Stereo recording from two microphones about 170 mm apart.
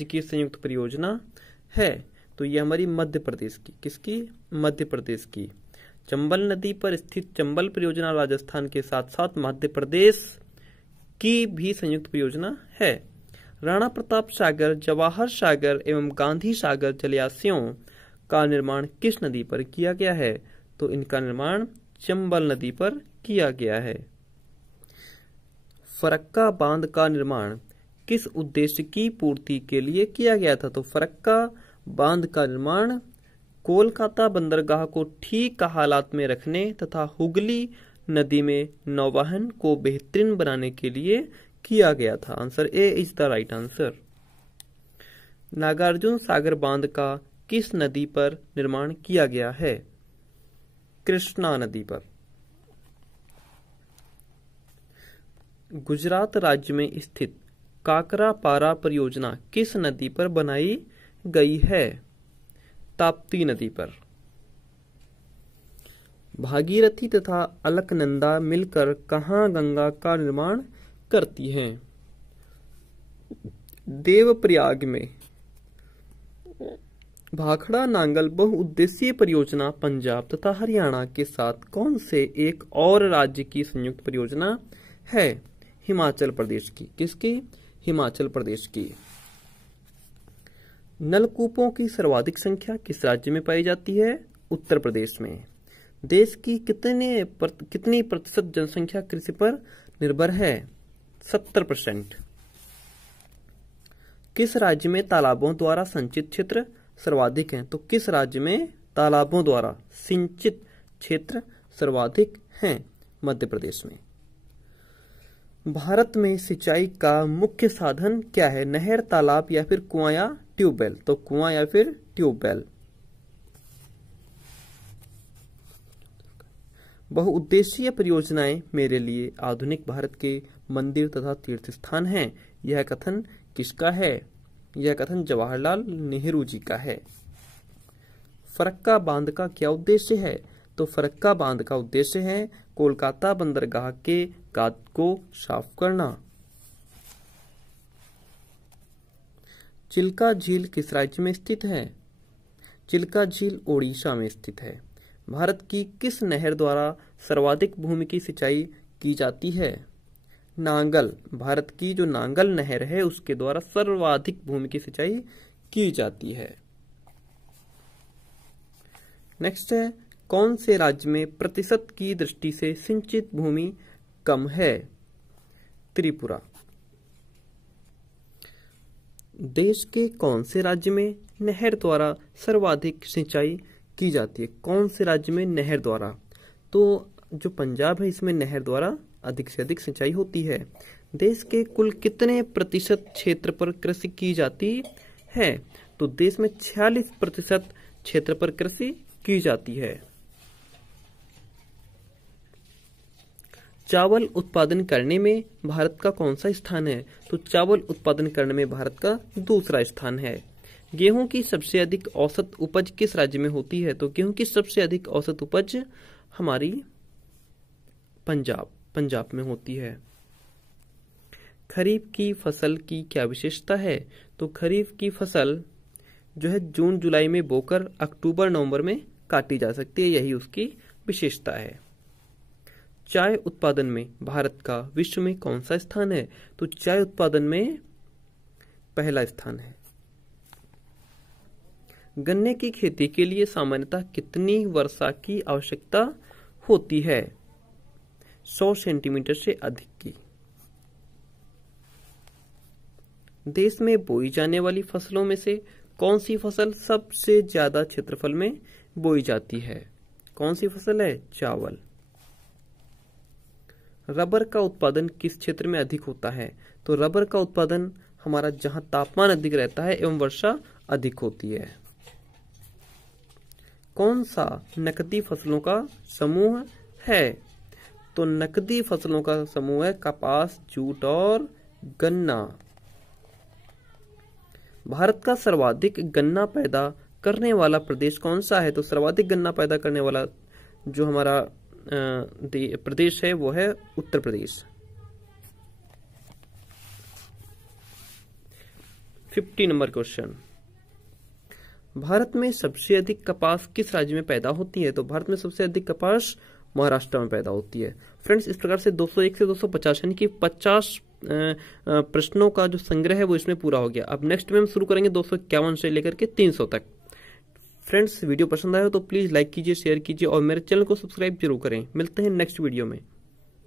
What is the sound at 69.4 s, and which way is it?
Speech, 10° left (ahead or behind).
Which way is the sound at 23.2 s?
10° left (ahead or behind).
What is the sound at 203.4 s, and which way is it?
Speech, 15° left (ahead or behind).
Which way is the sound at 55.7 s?
20° left (ahead or behind).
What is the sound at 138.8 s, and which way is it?
Speech, 20° left (ahead or behind).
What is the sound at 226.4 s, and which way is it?
Speech, 15° left (ahead or behind).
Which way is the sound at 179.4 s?
30° left (ahead or behind).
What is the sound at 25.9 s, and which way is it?
Speech, 20° left (ahead or behind).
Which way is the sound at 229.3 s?
15° left (ahead or behind).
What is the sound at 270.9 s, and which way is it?
Speech, 20° left (ahead or behind).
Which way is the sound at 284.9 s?
20° left (ahead or behind).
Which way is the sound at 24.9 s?
20° left (ahead or behind).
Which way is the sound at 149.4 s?
25° left (ahead or behind).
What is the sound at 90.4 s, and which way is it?
Speech, 25° left (ahead or behind).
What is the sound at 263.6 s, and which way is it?
Speech, 20° left (ahead or behind).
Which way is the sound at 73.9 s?
20° left (ahead or behind).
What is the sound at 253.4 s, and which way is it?
Speech, 15° left (ahead or behind).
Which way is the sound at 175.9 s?
15° left (ahead or behind).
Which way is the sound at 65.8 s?
30° left (ahead or behind).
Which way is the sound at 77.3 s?
25° left (ahead or behind).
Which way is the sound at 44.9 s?
15° left (ahead or behind).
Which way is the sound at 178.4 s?
25° left (ahead or behind).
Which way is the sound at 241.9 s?
15° left (ahead or behind).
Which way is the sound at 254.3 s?
10° left (ahead or behind).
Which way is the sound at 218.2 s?
5° left (ahead or behind).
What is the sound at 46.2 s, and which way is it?
Speech, 10° left (ahead or behind).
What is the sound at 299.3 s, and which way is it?
Speech, 10° left (ahead or behind).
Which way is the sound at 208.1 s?
10° left (ahead or behind).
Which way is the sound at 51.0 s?
20° left (ahead or behind).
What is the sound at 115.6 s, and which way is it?
Speech, 20° left (ahead or behind).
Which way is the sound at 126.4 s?
25° left (ahead or behind).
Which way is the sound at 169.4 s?
20° left (ahead or behind).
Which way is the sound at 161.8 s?
20° left (ahead or behind).